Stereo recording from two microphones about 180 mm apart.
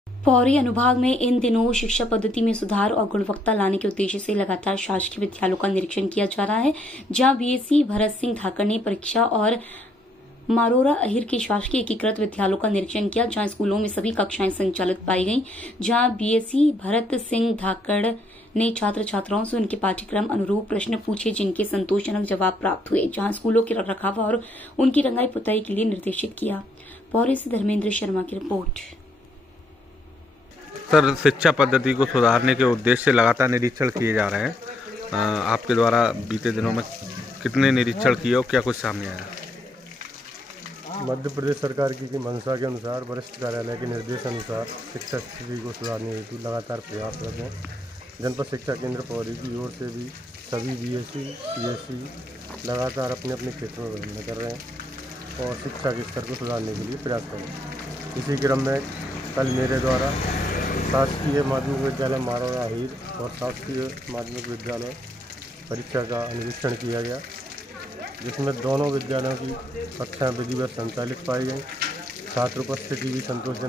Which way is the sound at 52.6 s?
15° right (ahead or behind).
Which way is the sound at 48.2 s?
20° right (ahead or behind).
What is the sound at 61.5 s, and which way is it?
Speech, 15° right (ahead or behind).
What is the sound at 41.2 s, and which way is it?
Speech, 15° right (ahead or behind).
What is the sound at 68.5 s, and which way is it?
Speech, 20° right (ahead or behind).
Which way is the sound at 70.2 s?
20° right (ahead or behind).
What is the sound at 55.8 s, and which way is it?
Speech, 15° right (ahead or behind).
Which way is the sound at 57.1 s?
20° right (ahead or behind).